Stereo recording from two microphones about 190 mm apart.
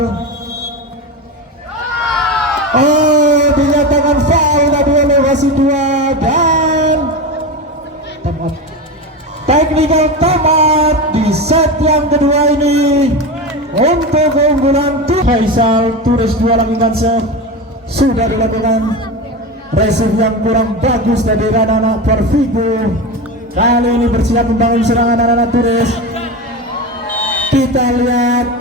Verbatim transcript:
Eh, dinyatakan foul tadi oleh wasit dua dan tamat. Technical tamat di set yang kedua ini untuk keunggulan Faisal Turis dua Lamingan sudah dilakukan. Receive yang kurang bagus dari anak-anak Pervigo. Kali ini bersiap membangun serangan anak-anak Turis. Kita lihat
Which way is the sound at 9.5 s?
35° right (ahead or behind).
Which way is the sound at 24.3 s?
35° right (ahead or behind).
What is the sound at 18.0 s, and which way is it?
A man's voice, 35° right (ahead or behind).